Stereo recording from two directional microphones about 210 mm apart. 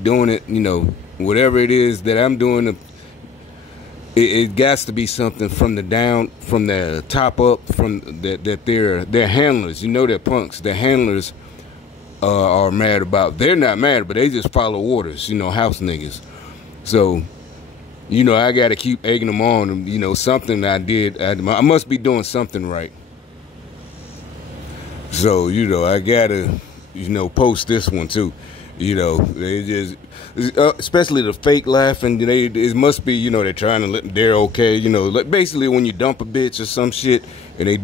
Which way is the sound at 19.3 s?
40° left (ahead or behind).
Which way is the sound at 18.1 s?
25° left (ahead or behind).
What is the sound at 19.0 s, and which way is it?
Speech, 25° left (ahead or behind).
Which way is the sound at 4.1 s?
25° left (ahead or behind).